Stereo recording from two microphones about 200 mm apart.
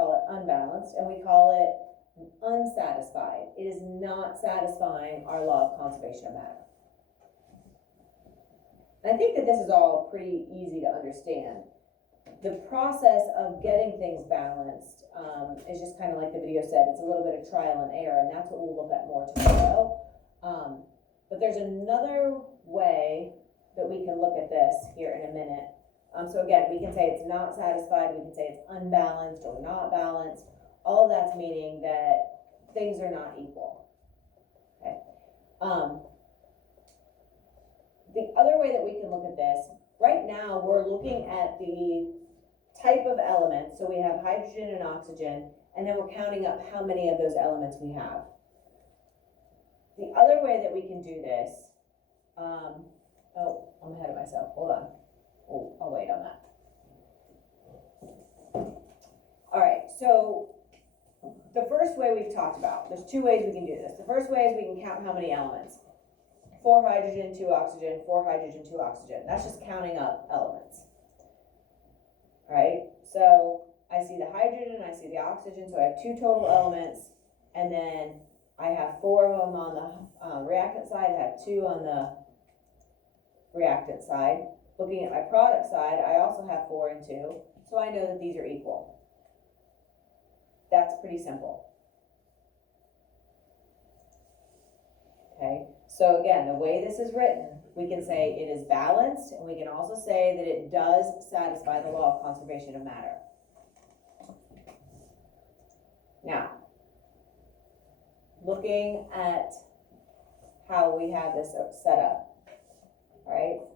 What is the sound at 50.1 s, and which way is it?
A woman's voice, 35° right (ahead or behind).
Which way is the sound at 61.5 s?
30° right (ahead or behind).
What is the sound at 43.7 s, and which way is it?
A woman's voice, 35° right (ahead or behind).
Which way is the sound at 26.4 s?
30° right (ahead or behind).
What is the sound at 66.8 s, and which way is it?
A woman's voice, 35° right (ahead or behind).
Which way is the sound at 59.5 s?
35° right (ahead or behind).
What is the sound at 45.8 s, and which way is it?
A woman's voice, 35° right (ahead or behind).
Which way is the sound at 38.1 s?
30° right (ahead or behind).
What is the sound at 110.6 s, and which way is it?
A woman's voice, 35° right (ahead or behind).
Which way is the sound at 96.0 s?
30° right (ahead or behind).